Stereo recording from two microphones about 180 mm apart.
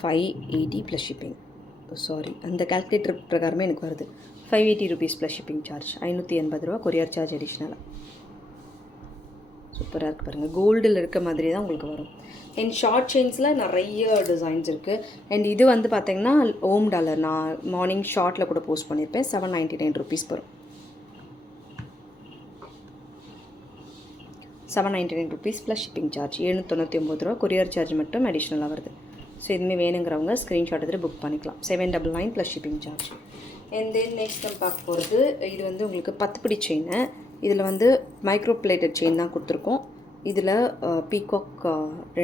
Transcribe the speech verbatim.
Five eighty plus shipping. Sorry, அந்த calculator பிரகாரமே எனக்கு வருது five eighty rupees plus shipping charge. ஐநூற்றி எண்பது ரூபா கொரியர் சார்ஜ் அடிஷ்னலாக. சூப்பராக இருக்குது பாருங்கள். கோல்டில் இருக்க மாதிரி தான் உங்களுக்கு வரும். அண்ட் ஷார்ட் செயின்ஸில் நிறைய டிசைன்ஸ் இருக்குது. அண்ட் இது வந்து பார்த்திங்கன்னா ஓம் டாலர். நான் மார்னிங் ஷார்ட்டில் கூட போஸ்ட் பண்ணியிருப்பேன். செவன் நைன்ட்டி நைன் ருபீஸ் வரும். Seven ninety nine rupees plus shipping charge. எழுநூற்றி தொண்ணூற்றி ஒம்பது ரூபா கொரியர் சார்ஜ் மட்டும் அடிஷ்னலாக வருது. ஸோ இதுவுமே வேணுங்கிறவங்க ஸ்க்ரீன்ஷாட் எடுத்து புக் பண்ணிக்கலாம். Seven double nine plus shipping charge. And then next நம்ம பார்க்க போகிறது, இது வந்து உங்களுக்கு பத்துப்பிடி செயின். இதில் வந்து மைக்ரோ பிளேட்டட் செயின் தான் கொடுத்துருக்கோம். இதில் பீகாக்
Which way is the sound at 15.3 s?
15° left (ahead or behind).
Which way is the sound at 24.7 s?
10° left (ahead or behind).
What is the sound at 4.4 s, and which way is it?
A woman's voice, 10° left (ahead or behind).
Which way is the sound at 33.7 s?
45° left (ahead or behind).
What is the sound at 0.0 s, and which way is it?
Speech, 30° left (ahead or behind).